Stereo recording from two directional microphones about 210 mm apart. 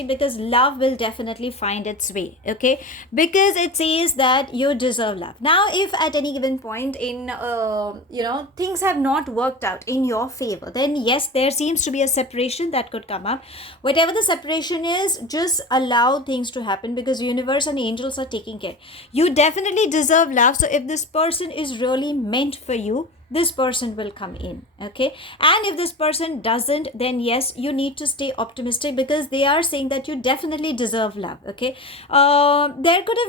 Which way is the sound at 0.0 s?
25° left (ahead or behind).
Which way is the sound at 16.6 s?
20° left (ahead or behind).